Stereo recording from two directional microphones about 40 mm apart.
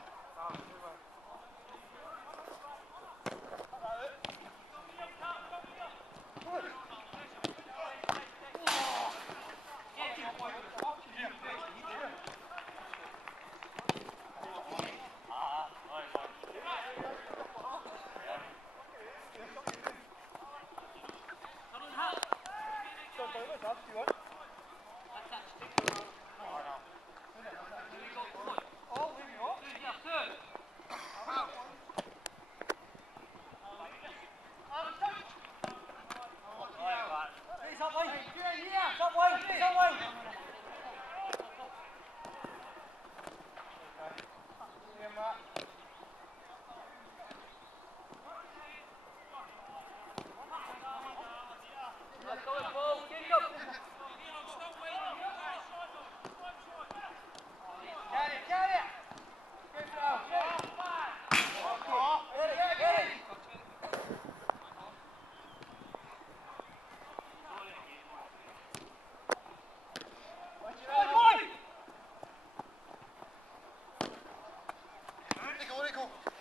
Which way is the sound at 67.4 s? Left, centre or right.
Right.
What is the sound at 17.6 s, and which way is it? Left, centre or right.
Basketball bounce, right.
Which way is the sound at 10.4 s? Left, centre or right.
Centre.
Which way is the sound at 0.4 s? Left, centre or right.
Right.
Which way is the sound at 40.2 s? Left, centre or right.
Right.